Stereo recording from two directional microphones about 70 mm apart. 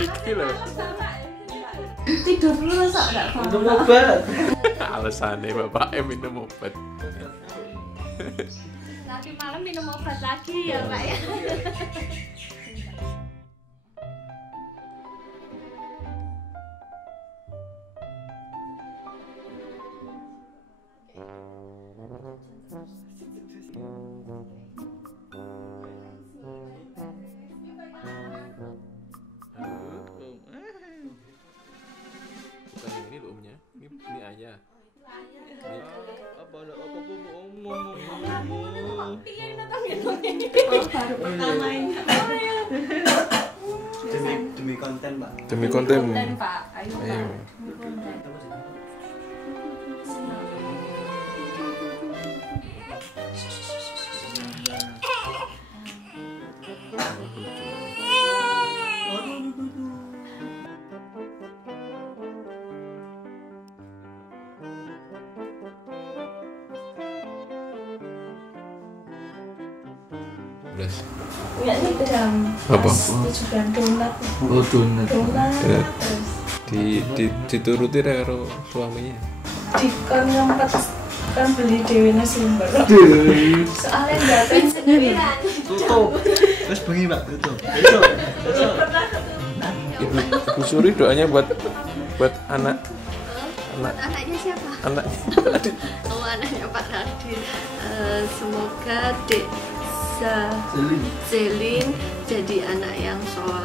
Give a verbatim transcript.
Tidur dulu masa enggak apa-apa. Minum obat. Alasannya bapaknya minum obat. Nanti malam minum obat lagi ya Pak ya. Ayah. Apa ada apa pun ngomong ngomong. Piye nonton baru pertama ini. Demi demi konten, Pak. Demi konten. Konten, Pak. Ayo, Pak. Ayo. Enggak nih gram. Apa? tujuh gram donat. Oh, donat. Donat. Terus di di dituruti karo suaminya. Di kan ngempet kan beli dhewe nasi sumber. Soalnya enggak pengen tutup. Terus bengi, Pak, tutup. Tutup. Tutup. Ibu, Ibu Suri doanya buat buat anak anak anaknya siapa? Anaknya. Oh, anaknya Pak Radin. Uh, semoga Dek Selin jadi anak yang soleh.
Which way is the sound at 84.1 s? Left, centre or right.
Centre.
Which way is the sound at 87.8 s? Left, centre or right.
Right.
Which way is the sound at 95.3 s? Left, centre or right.
Centre.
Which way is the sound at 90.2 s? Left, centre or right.
Centre.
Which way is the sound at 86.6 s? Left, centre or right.
Centre.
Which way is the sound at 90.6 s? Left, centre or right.
Centre.